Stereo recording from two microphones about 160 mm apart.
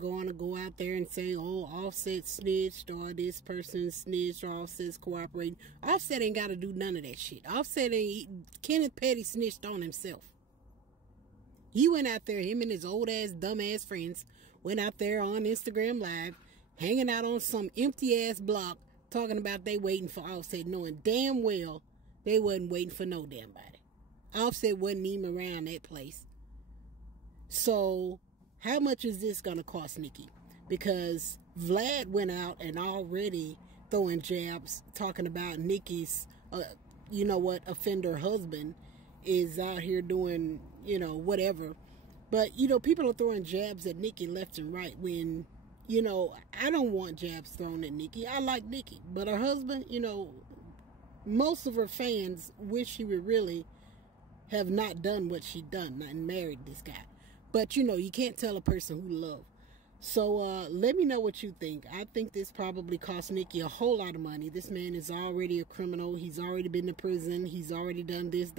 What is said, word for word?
going to go out there and say, oh, Offset snitched, or this person snitched, or Offset's cooperating. Offset ain't got to do none of that shit. Offset ain't, Kenneth Petty snitched on himself. He went out there, him and his old ass, dumb ass friends, went out there on Instagram Live, hanging out on some empty ass block, talking about they waiting for Offset, knowing damn well they wasn't waiting for no damn body. Offset wasn't even around that place. So how much is this going to cost Nicki? Because Vlad went out and already throwing jabs, talking about Nicki's, uh, you know what, offender husband is out here doing, you know, whatever. But, you know, people are throwing jabs at Nicki left and right when, you know, I don't want jabs thrown at Nicki. I like Nicki. But her husband, you know, most of her fans wish she would really have not done what she done, not married this guy. But, you know, you can't tell a person who love. So, uh, let me know what you think. I think this probably cost Nicki a whole lot of money. This man is already a criminal. He's already been to prison. He's already done this.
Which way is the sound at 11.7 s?
55° right (ahead or behind).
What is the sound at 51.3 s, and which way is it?
Speech, 45° right (ahead or behind).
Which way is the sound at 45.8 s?
50° right (ahead or behind).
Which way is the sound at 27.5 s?
50° right (ahead or behind).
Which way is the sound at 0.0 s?
50° right (ahead or behind).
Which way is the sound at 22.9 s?
55° right (ahead or behind).